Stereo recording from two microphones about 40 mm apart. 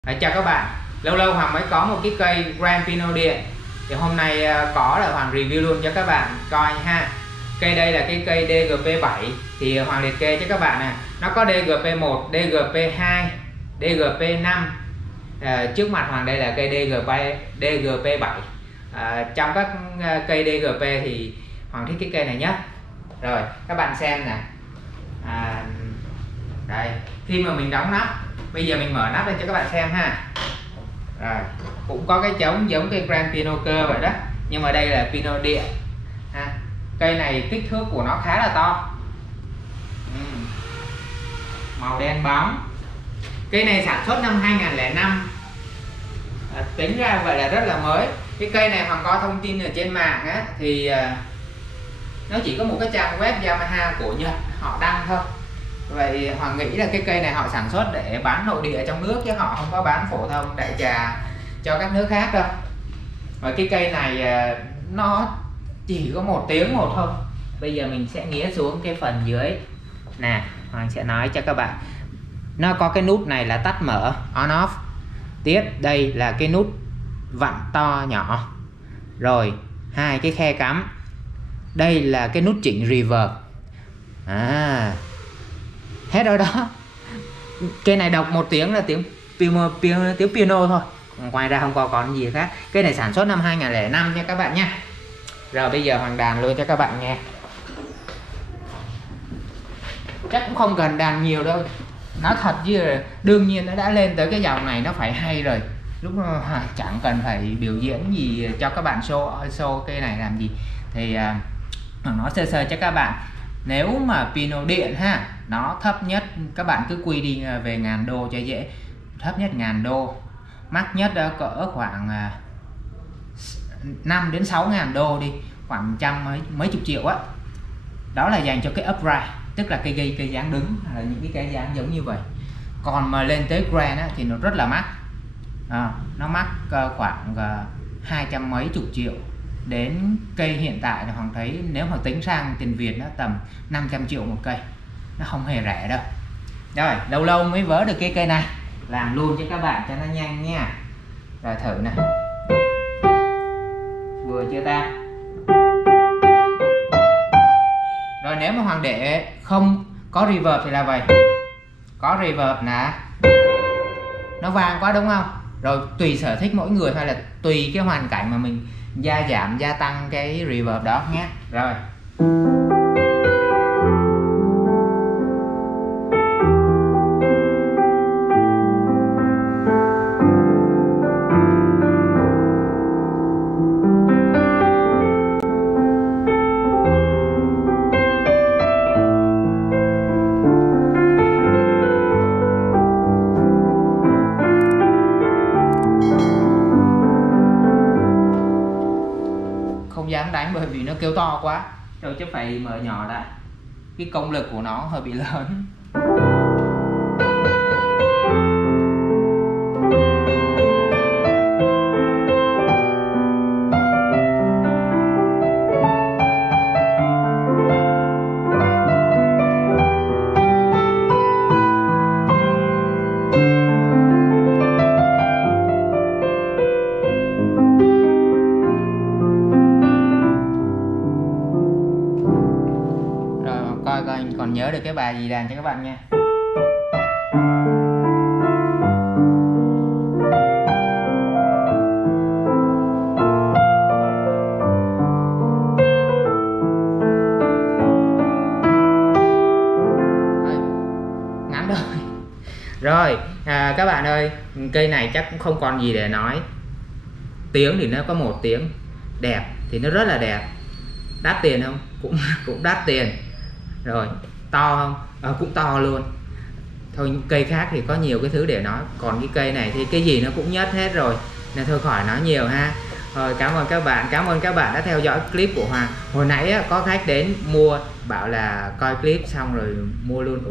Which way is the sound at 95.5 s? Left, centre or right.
Centre.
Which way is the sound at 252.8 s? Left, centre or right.
Centre.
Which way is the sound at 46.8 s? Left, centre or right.
Centre.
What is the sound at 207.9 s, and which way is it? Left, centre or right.
Piano, left.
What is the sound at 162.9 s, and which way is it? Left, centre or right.
Music, left.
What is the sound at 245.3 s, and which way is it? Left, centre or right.
Music, left.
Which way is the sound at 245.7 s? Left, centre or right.
Left.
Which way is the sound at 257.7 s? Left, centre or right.
Centre.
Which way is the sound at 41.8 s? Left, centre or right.
Left.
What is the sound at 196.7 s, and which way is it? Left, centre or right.
Music, left.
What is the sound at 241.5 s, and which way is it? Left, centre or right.
Music, left.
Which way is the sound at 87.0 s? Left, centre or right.
Centre.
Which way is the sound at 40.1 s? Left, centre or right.
Left.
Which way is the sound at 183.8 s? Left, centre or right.
Left.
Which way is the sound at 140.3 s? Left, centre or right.
Centre.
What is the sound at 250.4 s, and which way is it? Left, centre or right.
Music, centre.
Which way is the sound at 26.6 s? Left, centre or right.
Left.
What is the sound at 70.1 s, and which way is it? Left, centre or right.
Speech, centre.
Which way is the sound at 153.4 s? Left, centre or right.
Left.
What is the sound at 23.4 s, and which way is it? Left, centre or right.
Speech, left.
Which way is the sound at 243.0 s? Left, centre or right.
Left.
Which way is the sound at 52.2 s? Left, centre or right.
Centre.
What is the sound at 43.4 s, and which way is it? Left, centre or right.
Speech, centre.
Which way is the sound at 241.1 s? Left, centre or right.
Left.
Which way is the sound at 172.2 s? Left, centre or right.
Left.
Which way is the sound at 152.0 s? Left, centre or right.
Left.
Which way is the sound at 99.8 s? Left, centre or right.
Left.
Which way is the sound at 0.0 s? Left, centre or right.
Left.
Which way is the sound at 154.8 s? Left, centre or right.
Left.